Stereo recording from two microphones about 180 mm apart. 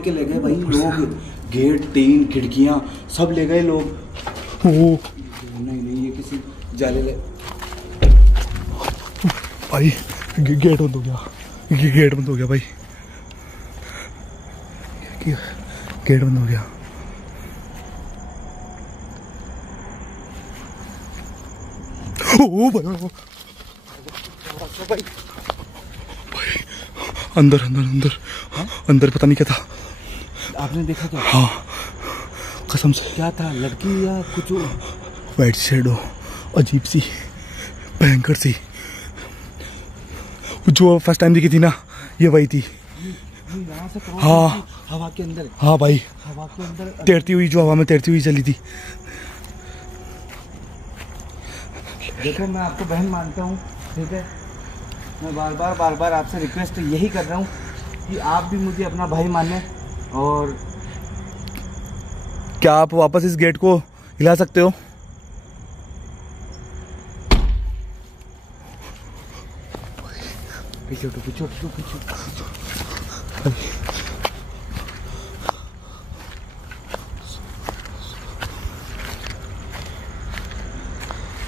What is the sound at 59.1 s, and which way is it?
Speech, 20° left (ahead or behind).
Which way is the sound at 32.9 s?
35° left (ahead or behind).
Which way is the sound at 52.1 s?
15° left (ahead or behind).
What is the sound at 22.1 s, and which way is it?
Speech, 15° left (ahead or behind).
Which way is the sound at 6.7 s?
65° left (ahead or behind).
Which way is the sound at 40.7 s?
25° left (ahead or behind).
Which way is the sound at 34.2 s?
25° left (ahead or behind).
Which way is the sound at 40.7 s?
30° left (ahead or behind).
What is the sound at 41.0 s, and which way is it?
Speech, 10° left (ahead or behind).